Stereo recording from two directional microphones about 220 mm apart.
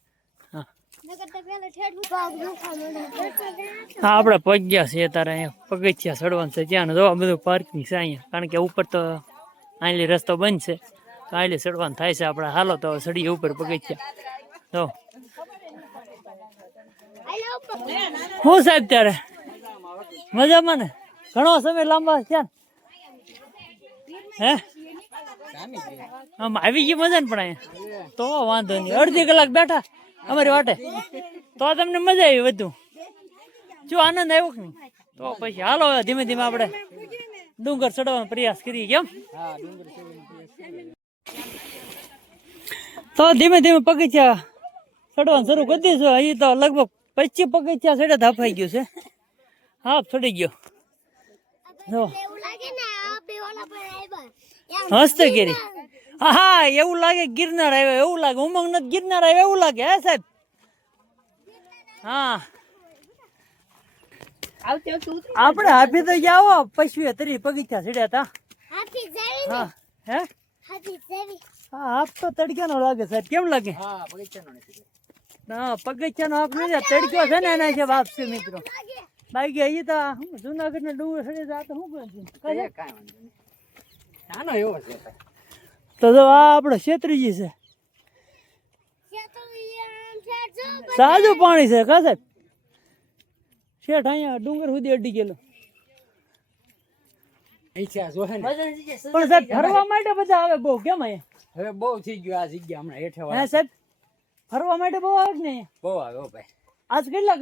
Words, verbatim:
આપડે પગ્યા છે તારે અહીંયા પગથિયા ચડવાનું છે ત્યાં જો બધું પાર્કિંગ છે અહીંયા, કારણ કે ઉપર તો આટલી રસ્તો બંધ છે તો આટલી ચડવાનું થાય છે. આપણે હાલો તો ચડીએ ઉપર પગથિયા. તો હું સાહેબ ત્યારે મજામાં ને? ઘણો સમય લાંબા છે હે? આમ આવી ગઈ મજા ને પણ અહીંયા તો વાંધો નહીં. અડધી કલાક બેઠા અમારી વાટે તો તમને મજા આવી વધુ જો આનંદ આવ્યો કે નહીં? તો પછી હાલો ધીમે ધીમે આપણે ડુંગર ચડવાનો પ્રયાસ કરીએ. કેમ તો ધીમે ધીમે પગથિયા ચડવાનું શરૂ કરી દઈશું. અહીં તો લગભગ પચીસ પગથિયા ચડે ધપાઈ ગયું છે, હાફ ચડી ગયો. હસ્તે કેરી હા હા એવું લાગે ગિરનાર આવ્યો એવું લાગે. ઉમંગ નથી ગિરનાર આવ્યો એવું લાગે હે સાહેબ? હા આપણે હાફી તો જાઓ પશુ તરી પગથિયા ચડ્યા હતા. હા હે હા હાફ તો તડક્યાનો લાગે સાહેબ. કેમ લાગે? હા પગથિયાનો હાફ નથી, તડક્યો છે ને એના છે હાફ છે મિત્રો. બાકી અહીં તો જુનાગઢ ના ડુંગર ચડે તો શું કરું તો જો આ આપડે છેત્રીજી છે, સાજુ પાણી છે કા સાહેબ? શેઠ અહીંયા ડુંગર સુધી અડી ગયેલો પણ સાહેબ ફરવા માટે બધા આવે બહુ. કેમ અહીંયા હવે બહુ થઈ ગયું આ જગ્યા હમણાં હેઠે સાહેબ? ફરવા માટે બહુ આવે ને? બહુ આવે ભાઈ. આજ કેટલા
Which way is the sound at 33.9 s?
5° left (ahead or behind).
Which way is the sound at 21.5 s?
10° left (ahead or behind).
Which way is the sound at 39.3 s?
20° right (ahead or behind).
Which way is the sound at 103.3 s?
15° right (ahead or behind).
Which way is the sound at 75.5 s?
5° left (ahead or behind).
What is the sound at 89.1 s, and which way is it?
Child singing, 30° right (ahead or behind).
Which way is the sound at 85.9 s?
10° right (ahead or behind).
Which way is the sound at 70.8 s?
20° left (ahead or behind).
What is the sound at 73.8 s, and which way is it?
Speech, 25° right (ahead or behind).